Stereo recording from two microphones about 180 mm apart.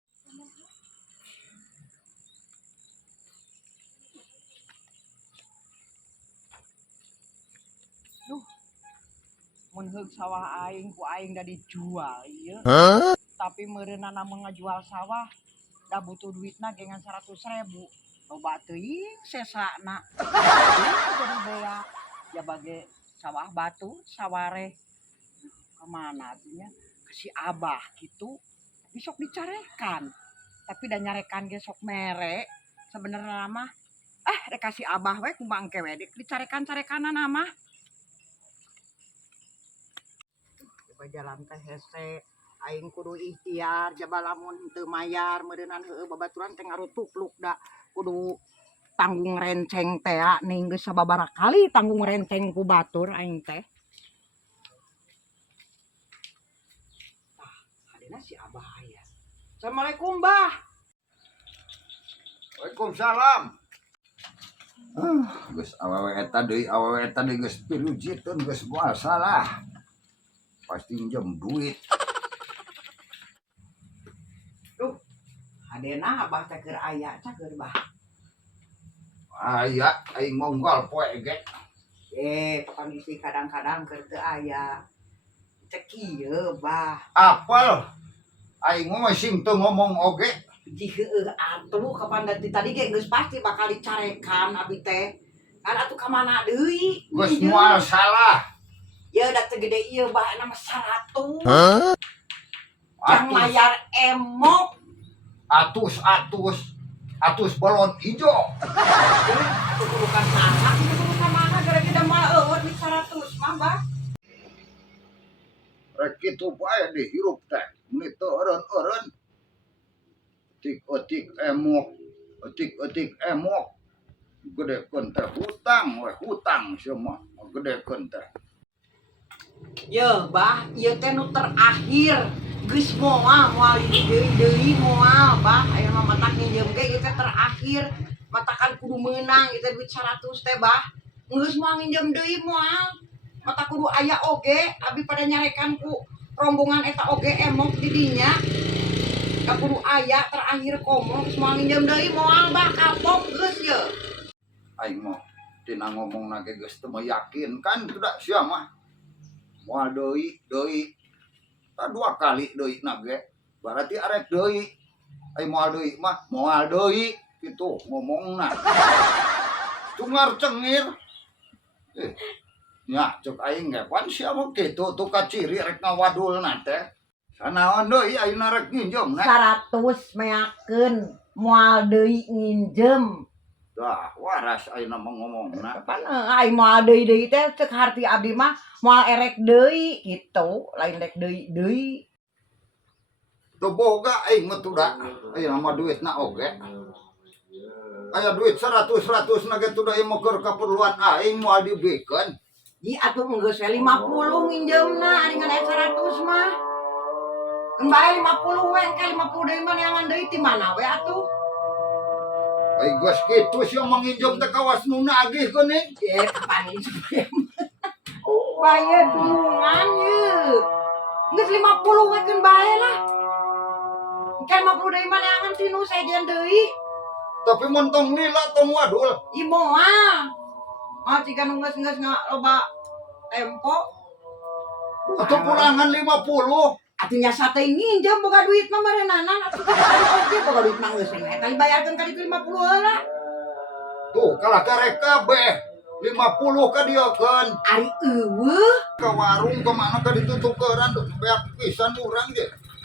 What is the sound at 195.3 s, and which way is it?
A man's voice, 10° left (ahead or behind).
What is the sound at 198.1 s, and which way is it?
A man's voice, 15° left (ahead or behind).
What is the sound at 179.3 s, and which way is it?
Speech, 20° right (ahead or behind).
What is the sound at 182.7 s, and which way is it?
Speech, 10° right (ahead or behind).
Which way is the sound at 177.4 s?
10° left (ahead or behind).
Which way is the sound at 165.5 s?
5° right (ahead or behind).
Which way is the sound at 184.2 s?
5° left (ahead or behind).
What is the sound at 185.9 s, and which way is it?
Speech, 25° right (ahead or behind).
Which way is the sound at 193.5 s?
15° left (ahead or behind).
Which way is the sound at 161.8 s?
5° right (ahead or behind).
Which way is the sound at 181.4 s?
20° right (ahead or behind).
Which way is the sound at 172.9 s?
5° right (ahead or behind).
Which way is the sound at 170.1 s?
5° right (ahead or behind).